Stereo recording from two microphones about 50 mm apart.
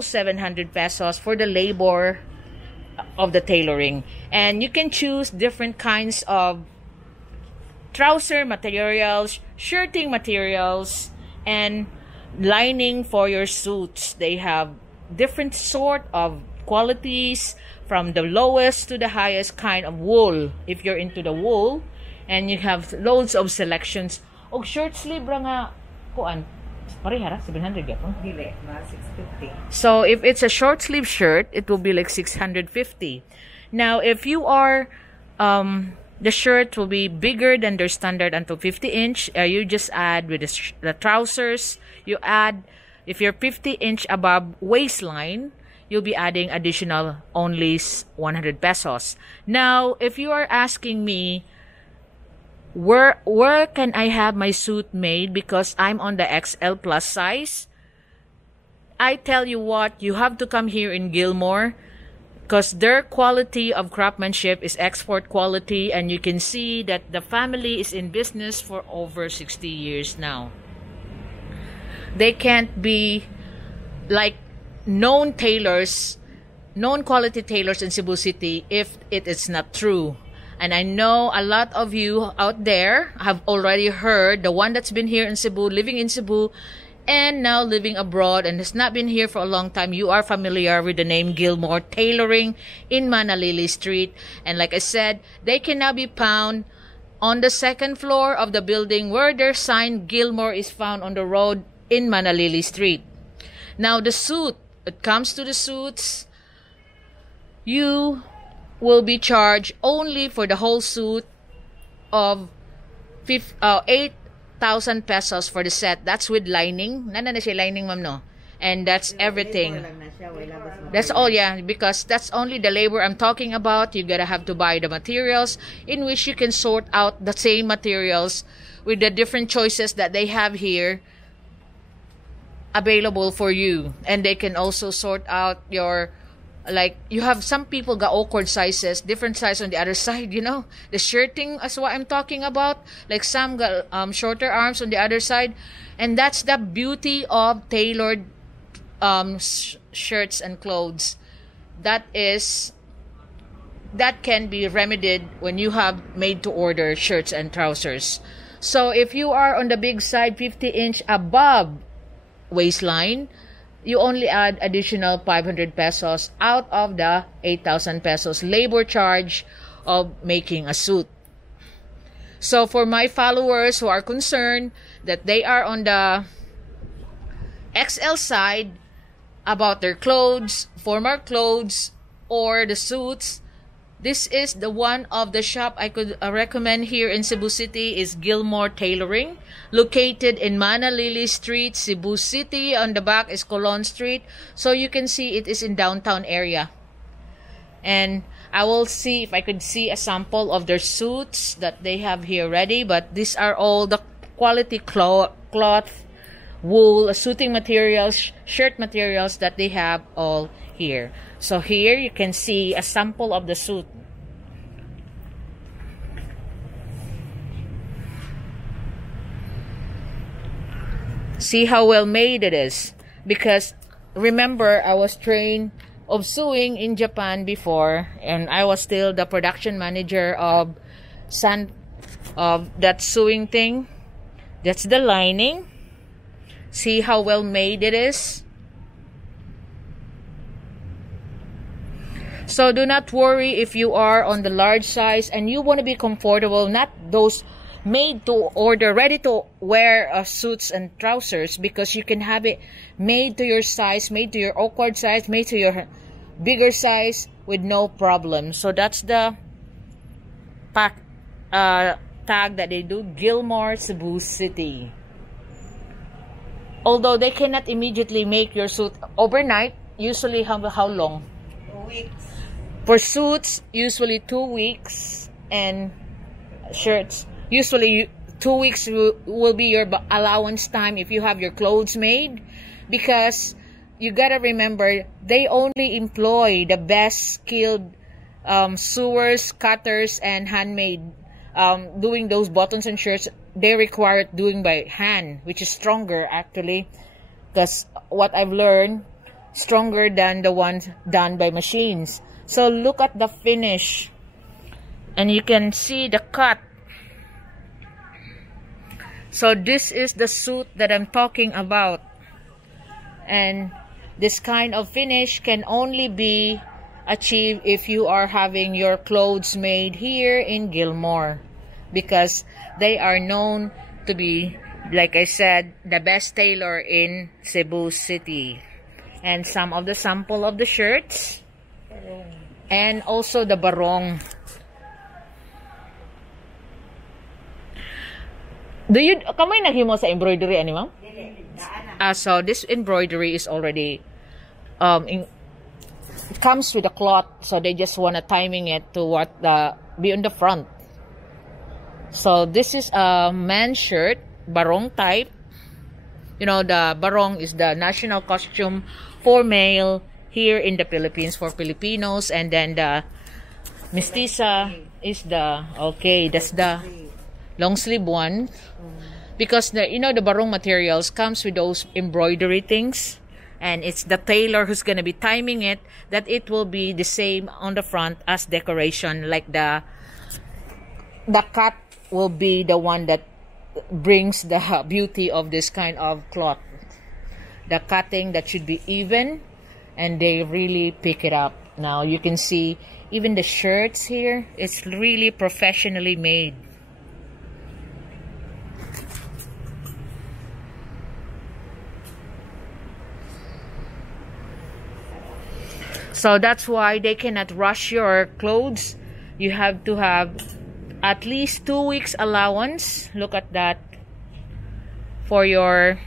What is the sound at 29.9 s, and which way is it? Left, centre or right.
A woman's voice, centre.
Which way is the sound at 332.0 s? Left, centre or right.
Right.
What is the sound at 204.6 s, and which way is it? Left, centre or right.
A woman's voice, centre.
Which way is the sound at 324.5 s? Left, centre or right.
Right.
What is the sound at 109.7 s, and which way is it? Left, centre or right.
Speech, centre.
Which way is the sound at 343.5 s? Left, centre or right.
Right.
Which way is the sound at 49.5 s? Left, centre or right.
Right.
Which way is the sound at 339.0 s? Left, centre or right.
Right.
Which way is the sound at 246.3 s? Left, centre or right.
Right.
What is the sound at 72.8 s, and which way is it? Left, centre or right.
Speech, centre.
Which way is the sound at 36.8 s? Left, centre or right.
Right.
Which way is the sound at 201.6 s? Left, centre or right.
Centre.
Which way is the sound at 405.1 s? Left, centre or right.
Centre.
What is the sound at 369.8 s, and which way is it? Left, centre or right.
Speech, centre.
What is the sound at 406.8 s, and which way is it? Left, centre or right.
A woman's voice, centre.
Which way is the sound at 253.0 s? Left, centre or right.
Right.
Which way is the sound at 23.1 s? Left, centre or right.
Centre.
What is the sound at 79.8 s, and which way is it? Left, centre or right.
A woman's voice, centre.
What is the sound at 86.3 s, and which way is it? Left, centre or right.
A woman's voice, right.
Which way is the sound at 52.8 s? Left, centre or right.
Right.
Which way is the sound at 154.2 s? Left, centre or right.
Centre.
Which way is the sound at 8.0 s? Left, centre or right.
Right.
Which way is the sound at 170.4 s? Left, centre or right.
Centre.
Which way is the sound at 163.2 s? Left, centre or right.
Right.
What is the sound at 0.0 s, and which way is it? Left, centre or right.
A woman's voice, right.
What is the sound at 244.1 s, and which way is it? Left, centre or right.
Speech, right.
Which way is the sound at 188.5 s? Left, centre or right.
Centre.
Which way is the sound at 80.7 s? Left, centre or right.
Centre.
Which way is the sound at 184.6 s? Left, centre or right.
Centre.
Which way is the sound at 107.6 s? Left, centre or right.
Right.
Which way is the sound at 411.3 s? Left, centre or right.
Centre.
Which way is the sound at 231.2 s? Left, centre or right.
Right.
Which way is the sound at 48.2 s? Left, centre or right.
Right.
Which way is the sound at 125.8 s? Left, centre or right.
Right.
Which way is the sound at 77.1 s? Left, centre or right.
Centre.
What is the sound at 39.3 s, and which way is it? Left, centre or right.
Speech, centre.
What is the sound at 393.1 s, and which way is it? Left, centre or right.
Speech, right.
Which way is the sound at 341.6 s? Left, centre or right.
Right.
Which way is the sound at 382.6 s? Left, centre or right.
Right.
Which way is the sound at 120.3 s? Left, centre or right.
Right.